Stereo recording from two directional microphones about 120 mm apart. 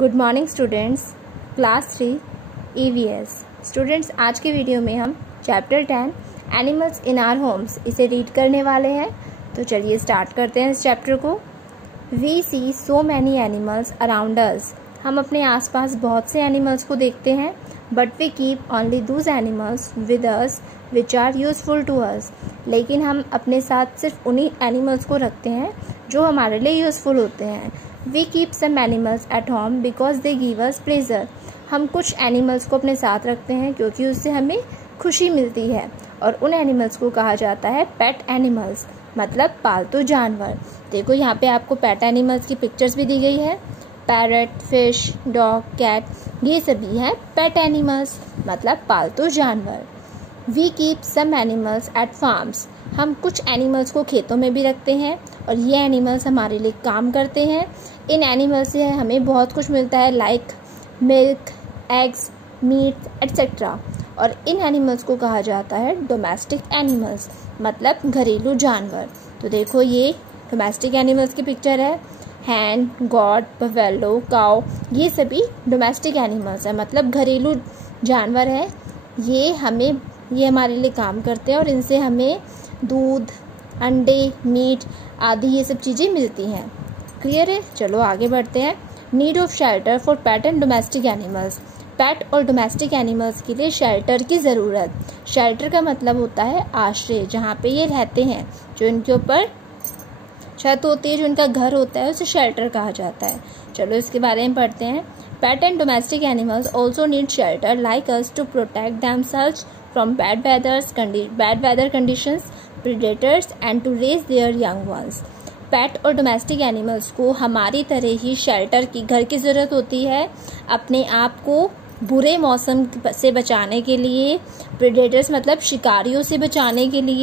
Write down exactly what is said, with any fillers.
Good morning students, class three E V S. Students, आज के video में हम chapter ten animals in our Holmes इसे read करने वाले हैं। तो चलिए स्टार्ट करते हैं इस चैप्टर को। We C so many animals around us. हम अपने आसपास बहुत से एनिमल्स को देखते हैं, but we keep only Dooj animals with us which are useful to us. लेकिन हम अपने साथ सिर्फ उन्हीं एनिमल्स को रखते हैं जो हमारे लिए यूजफुल होते हैं। We keep some animals at home because they give us pleasure. हम कुछ एनिमल्स को अपने साथ रखते हैं क्योंकि उससे हमें खुशी मिलती है, और उन एनिमल्स को कहा जाता है पेट एनिमल्स, मतलब पालतू जानवर। देखो यहाँ पे आपको पेट एनिमल्स की पिक्चर्स भी दी गई है। पैरट, फिश, डॉग, कैट, ये सभी हैं पेट एनिमल्स, मतलब पालतू जानवर। We keep some animals at farms. हम कुछ एनिमल्स को खेतों में भी रखते हैं और ये एनिमल्स हमारे लिए काम करते हैं। इन एनिमल्स से हमें बहुत कुछ मिलता है, like milk, eggs, meet etcetera. और इन एनिमल्स को कहा जाता है डोमेस्टिक एनिमल्स, मतलब घरेलू जानवर। तो देखो ये डोमेस्टिक एनिमल्स की पिक्चर है। हैन, गॉड, बफेलो, काउ, ये सभी डोमेस्टिक एनिमल्स हैं, मतलब घरेलू जानवर हैं। ये हमें ये हमारे लिए काम करते हैं और इनसे हमें दूध, अंडे, मीट आदि ये सब चीज़ें मिलती हैं। क्लियर है? चलो आगे बढ़ते हैं। Need of shelter for pet and domestic animals. पेट और डोमेस्टिक एनिमल्स के लिए शेल्टर की ज़रूरत। शेल्टर का मतलब होता है आश्रय, जहाँ पे ये रहते हैं, जो इनके ऊपर छत होती है, जो इनका घर होता है, उसे शेल्टर कहा जाता है। चलो इसके बारे में पढ़ते हैं। Pet and domestic animals also need shelter like us to protect themselves from bad वेदर्स bad weather conditions, predators and to raise their young ones. पेट और डोमेस्टिक एनिमल्स को हमारी तरह ही शेल्टर की, घर की ज़रूरत होती है अपने आप को बुरे मौसम से बचाने के लिए, प्रेडेटर्स मतलब शिकारियों से बचाने के लिए,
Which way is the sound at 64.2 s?
35° right (ahead or behind).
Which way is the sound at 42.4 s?
40° right (ahead or behind).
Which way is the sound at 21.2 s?
30° right (ahead or behind).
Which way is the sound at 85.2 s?
40° right (ahead or behind).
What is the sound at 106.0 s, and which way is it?
A woman's voice, 40° right (ahead or behind).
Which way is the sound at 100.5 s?
45° right (ahead or behind).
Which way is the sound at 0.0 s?
35° right (ahead or behind).